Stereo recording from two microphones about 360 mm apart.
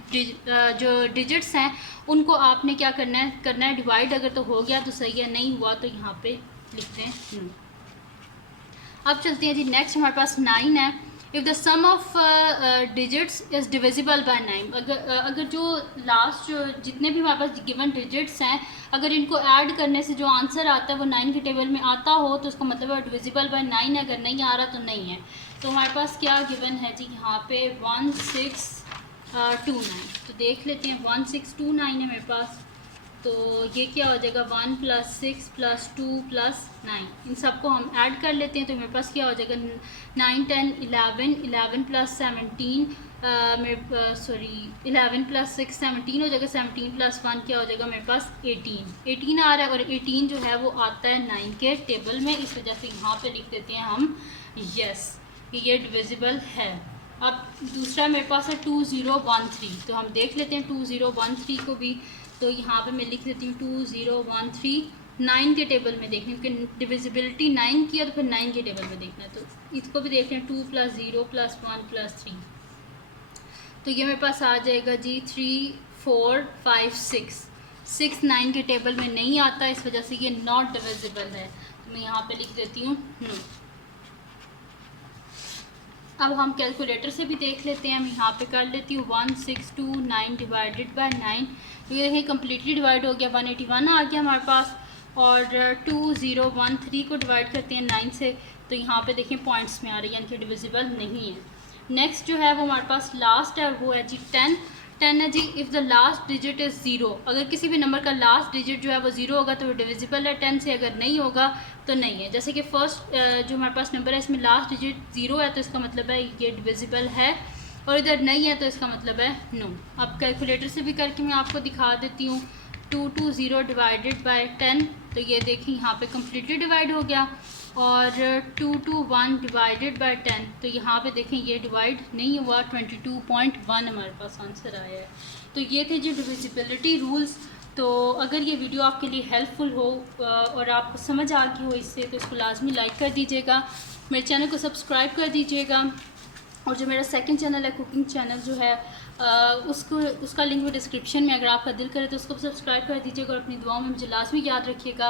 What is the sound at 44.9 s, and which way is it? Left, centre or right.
A woman's voice, left.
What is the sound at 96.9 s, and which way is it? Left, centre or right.
A woman's voice, centre.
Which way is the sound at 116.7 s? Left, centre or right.
Left.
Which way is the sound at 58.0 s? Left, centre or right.
Centre.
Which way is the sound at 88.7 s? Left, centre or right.
Centre.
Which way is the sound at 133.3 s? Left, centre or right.
Centre.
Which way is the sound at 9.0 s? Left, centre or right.
Left.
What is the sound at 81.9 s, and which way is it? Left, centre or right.
A woman's voice, centre.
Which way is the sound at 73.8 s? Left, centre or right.
Left.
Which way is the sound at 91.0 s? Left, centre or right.
Centre.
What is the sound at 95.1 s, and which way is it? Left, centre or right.
Speech, left.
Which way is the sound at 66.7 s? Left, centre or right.
Left.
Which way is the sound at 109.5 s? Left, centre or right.
Left.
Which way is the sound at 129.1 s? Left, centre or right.
Left.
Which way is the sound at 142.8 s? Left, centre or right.
Centre.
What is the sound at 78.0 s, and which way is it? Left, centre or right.
A woman's voice, left.